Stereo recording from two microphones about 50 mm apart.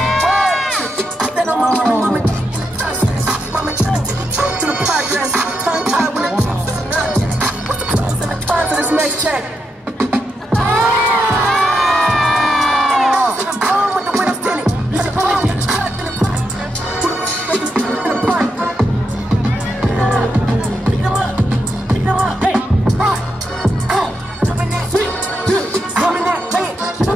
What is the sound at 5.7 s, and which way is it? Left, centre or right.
Music, centre.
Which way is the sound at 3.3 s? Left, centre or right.
Centre.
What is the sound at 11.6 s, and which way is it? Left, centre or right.
Crowd, centre.